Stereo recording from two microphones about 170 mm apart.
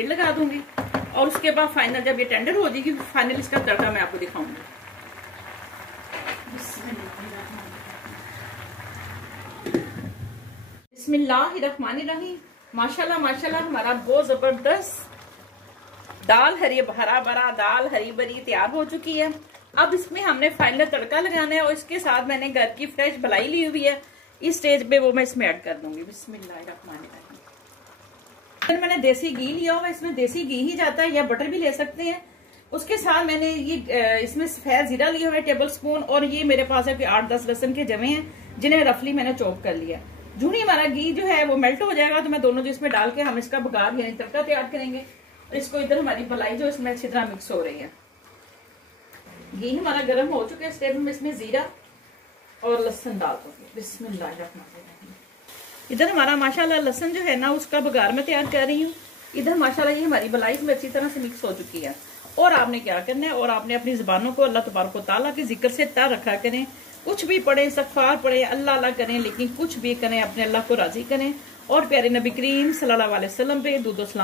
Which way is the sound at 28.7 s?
75° left (ahead or behind).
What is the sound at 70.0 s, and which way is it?
Speech, 55° left (ahead or behind).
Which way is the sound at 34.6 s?
70° left (ahead or behind).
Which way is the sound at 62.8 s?
60° left (ahead or behind).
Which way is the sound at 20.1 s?
90° left.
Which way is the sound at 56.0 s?
60° left (ahead or behind).